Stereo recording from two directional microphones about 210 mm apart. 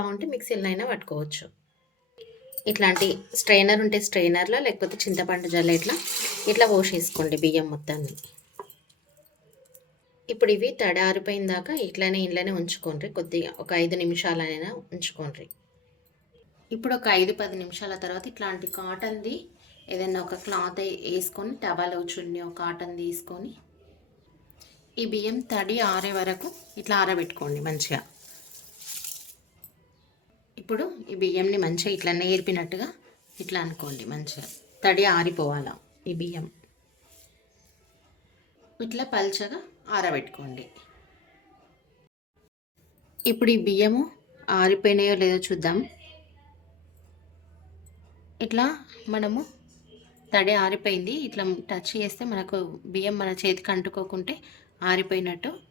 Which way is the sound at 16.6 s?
50° left (ahead or behind).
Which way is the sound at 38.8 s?
55° left (ahead or behind).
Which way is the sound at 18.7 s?
55° left (ahead or behind).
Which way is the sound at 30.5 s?
55° left (ahead or behind).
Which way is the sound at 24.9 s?
55° left (ahead or behind).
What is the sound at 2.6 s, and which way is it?
A woman's voice, 45° left (ahead or behind).